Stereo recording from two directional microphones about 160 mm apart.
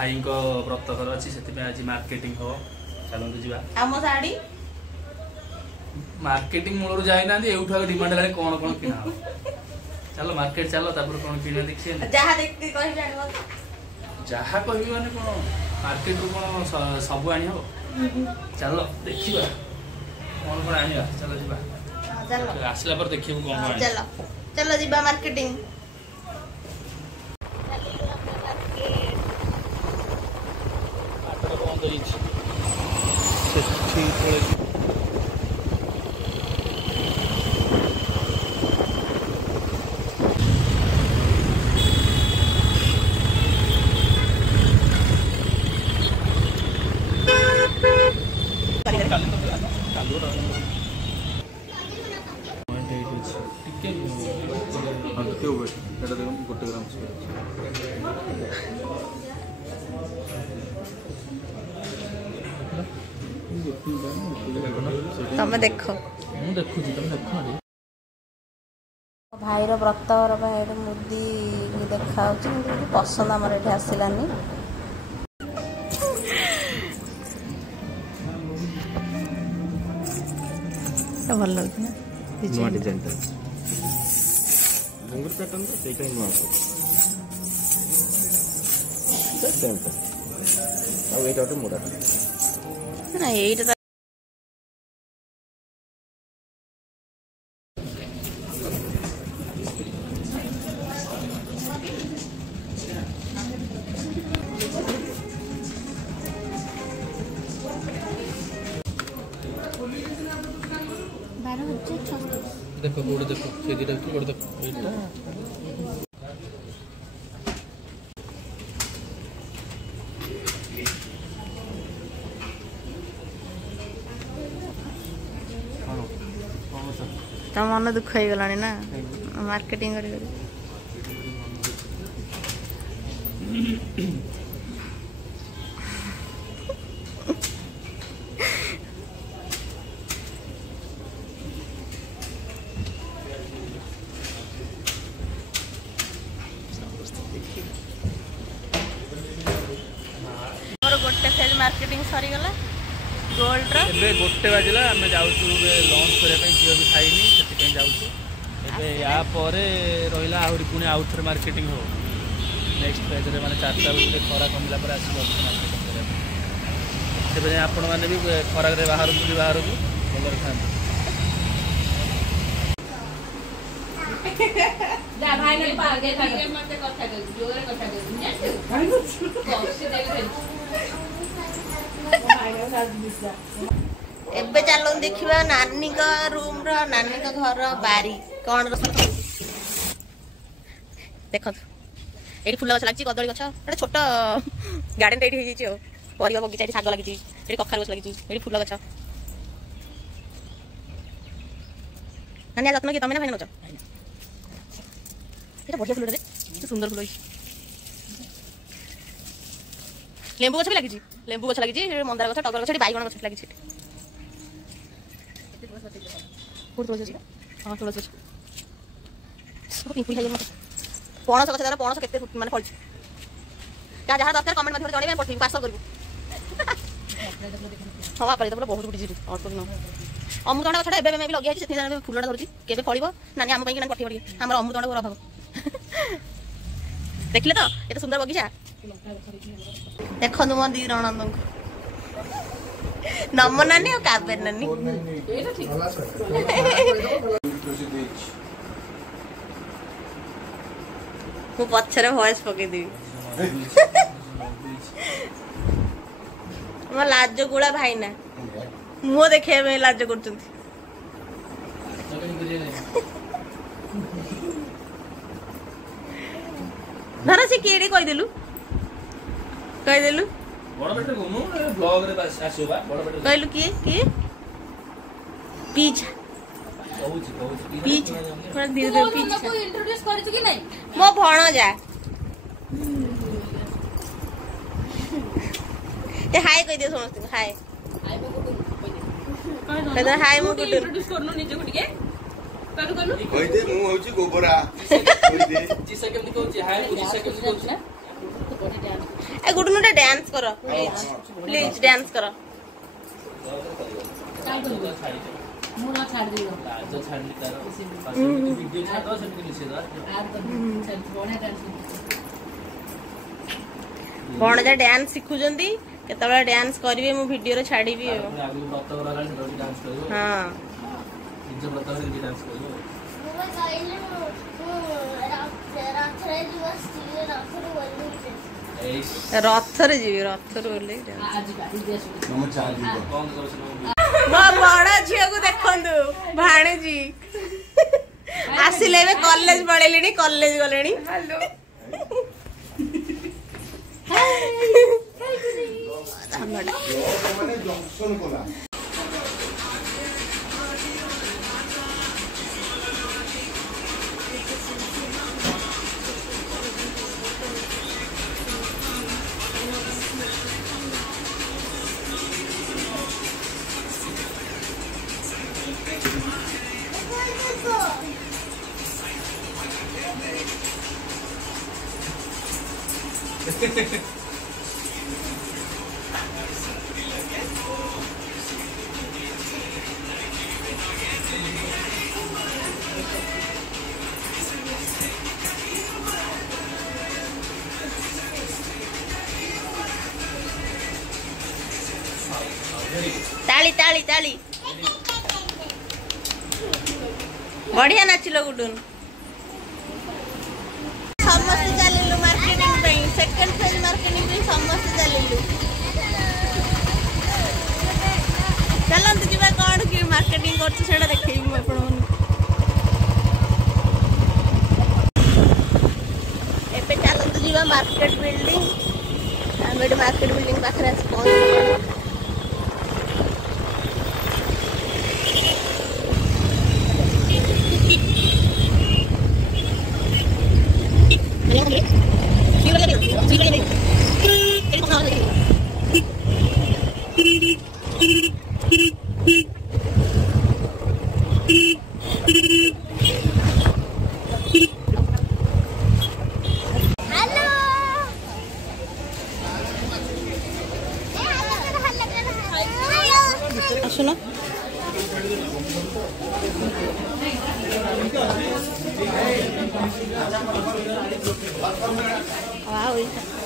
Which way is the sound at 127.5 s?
15° right (ahead or behind).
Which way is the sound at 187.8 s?
Centre (ahead or behind).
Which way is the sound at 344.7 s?
15° right (ahead or behind).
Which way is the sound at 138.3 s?
15° right (ahead or behind).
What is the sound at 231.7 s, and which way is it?
Speech, 5° right (ahead or behind).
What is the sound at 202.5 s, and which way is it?
Speech, 5° right (ahead or behind).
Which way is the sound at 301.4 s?
5° right (ahead or behind).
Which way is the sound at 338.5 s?
Centre (ahead or behind).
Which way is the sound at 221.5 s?
Centre (ahead or behind).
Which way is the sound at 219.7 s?
5° left (ahead or behind).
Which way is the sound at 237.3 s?
5° right (ahead or behind).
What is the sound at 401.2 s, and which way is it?
Hubbub, 15° left (ahead or behind).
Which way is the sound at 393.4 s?
5° right (ahead or behind).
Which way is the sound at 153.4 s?
10° left (ahead or behind).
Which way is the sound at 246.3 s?
5° right (ahead or behind).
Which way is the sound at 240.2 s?
5° right (ahead or behind).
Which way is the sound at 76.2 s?
10° right (ahead or behind).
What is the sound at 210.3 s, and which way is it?
A woman's voice, 5° left (ahead or behind).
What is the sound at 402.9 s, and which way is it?
Vehicle, 15° left (ahead or behind).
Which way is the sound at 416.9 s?
15° right (ahead or behind).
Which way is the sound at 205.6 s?
Centre (ahead or behind).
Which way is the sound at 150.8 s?
15° left (ahead or behind).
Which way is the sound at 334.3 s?
10° right (ahead or behind).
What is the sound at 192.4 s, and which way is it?
Speech, centre (ahead or behind).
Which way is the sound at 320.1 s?
10° right (ahead or behind).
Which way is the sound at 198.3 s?
10° right (ahead or behind).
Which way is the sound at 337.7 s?
5° right (ahead or behind).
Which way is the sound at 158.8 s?
20° right (ahead or behind).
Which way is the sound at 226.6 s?
10° right (ahead or behind).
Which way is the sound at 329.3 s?
10° right (ahead or behind).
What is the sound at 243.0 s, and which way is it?
Speech, 5° right (ahead or behind).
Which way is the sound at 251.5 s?
10° right (ahead or behind).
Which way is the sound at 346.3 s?
15° right (ahead or behind).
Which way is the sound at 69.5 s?
20° left (ahead or behind).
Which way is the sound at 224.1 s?
5° left (ahead or behind).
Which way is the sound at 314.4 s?
10° right (ahead or behind).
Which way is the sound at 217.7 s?
10° left (ahead or behind).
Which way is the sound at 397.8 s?
5° right (ahead or behind).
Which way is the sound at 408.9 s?
10° left (ahead or behind).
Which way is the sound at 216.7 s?
20° right (ahead or behind).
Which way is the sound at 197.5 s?
Centre (ahead or behind).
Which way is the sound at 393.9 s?
5° right (ahead or behind).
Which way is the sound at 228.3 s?
Centre (ahead or behind).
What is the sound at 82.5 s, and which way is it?
Speech, 5° right (ahead or behind).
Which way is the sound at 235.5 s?
5° right (ahead or behind).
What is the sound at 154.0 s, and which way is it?
Speech, 10° right (ahead or behind).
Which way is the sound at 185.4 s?
Centre (ahead or behind).